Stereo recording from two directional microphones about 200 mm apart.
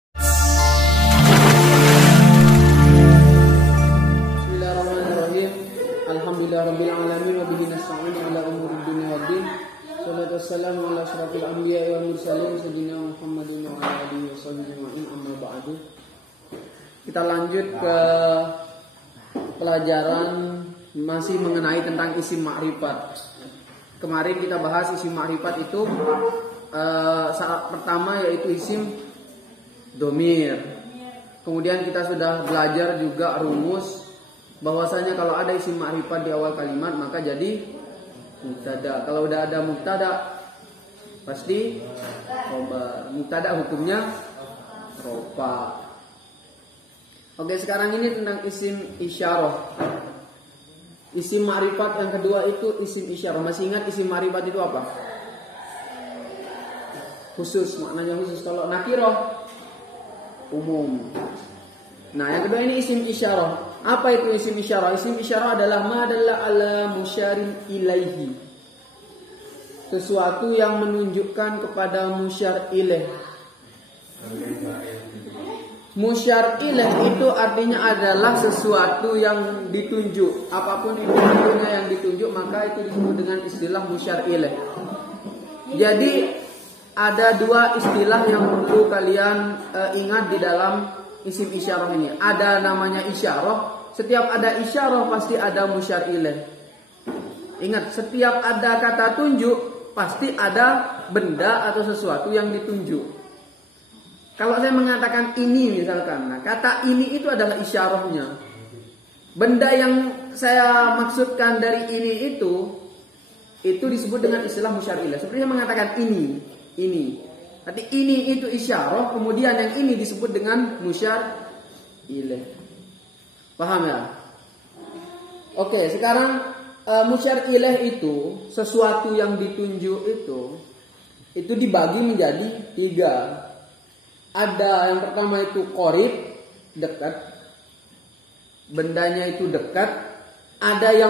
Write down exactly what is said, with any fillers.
Bismillahirrahmanirrahim. Alhamdulillahirabbil alamin wa bihi nasta'in ala umuri dunya waddin. Shallallahu wassalamu ala asyrafil anbiya'i wal mursalin sayyidina Muhammadin wa ala alihi wasallam amma ba'du. Kita lanjut ke pelajaran masih mengenai tentang isim ma'rifat. Kemarin kita bahas isim ma'rifat itu uh, saat pertama yaitu isim domir. Kemudian kita sudah belajar juga rumus bahwasanya kalau ada isim ma'rifat di awal kalimat maka jadi mubtada. Kalau udah ada mubtada pasti khobar. Mubtada hukumnya rofa. Oke, sekarang ini tentang isim isyarah. Isim ma'rifat yang kedua itu isim isyarah. Masih ingat isim ma'rifat itu apa? Khusus, maknanya khusus. Kalau nakirah umum. Nah, yang kedua ini isim isyarah. Apa itu isim isyarah? Isim isyarah adalah ma dalla ala musyarin ilaihi. Sesuatu yang menunjukkan kepada musyar ilaih. Musyar ilaih itu artinya adalah sesuatu yang ditunjuk. Apapun itu bentuknya yang ditunjuk maka itu disebut dengan istilah musyar ilaih. Jadi ada dua istilah yang perlu kalian uh, ingat di dalam isim isyarah ini. Ada namanya isyarah. Setiap ada isyarah pasti ada musyar ilaih. Ingat, setiap ada kata tunjuk pasti ada benda atau sesuatu yang ditunjuk. Kalau saya mengatakan ini misalkan, nah kata ini itu adalah isyarahnya. Benda yang saya maksudkan dari ini itu, itu disebut dengan istilah musyar ilaih. Seperti saya mengatakan ini, ini. Nanti ini itu isyarah, kemudian yang ini disebut dengan musyar ilaih. Paham ya? Oke, sekarang uh, musyar ilaih itu sesuatu yang ditunjuk itu, itu dibagi menjadi tiga. Ada yang pertama itu qorib, dekat. Bendanya itu dekat. Ada yang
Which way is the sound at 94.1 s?
15° left (ahead or behind).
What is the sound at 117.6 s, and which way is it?
A woman's voice, 10° left (ahead or behind).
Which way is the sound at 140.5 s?
20° left (ahead or behind).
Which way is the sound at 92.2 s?
15° left (ahead or behind).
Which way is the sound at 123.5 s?
20° left (ahead or behind).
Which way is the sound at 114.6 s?
15° left (ahead or behind).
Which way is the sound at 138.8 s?
20° left (ahead or behind).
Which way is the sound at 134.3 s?
20° left (ahead or behind).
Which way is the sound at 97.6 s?
15° left (ahead or behind).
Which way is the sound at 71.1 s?
20° left (ahead or behind).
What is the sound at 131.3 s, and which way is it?
A man's voice, 20° left (ahead or behind).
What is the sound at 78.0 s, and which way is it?
A man's voice, 15° left (ahead or behind).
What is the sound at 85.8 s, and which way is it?
A man's voice, 15° left (ahead or behind).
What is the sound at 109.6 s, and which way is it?
A woman's voice, 15° left (ahead or behind).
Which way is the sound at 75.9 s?
20° left (ahead or behind).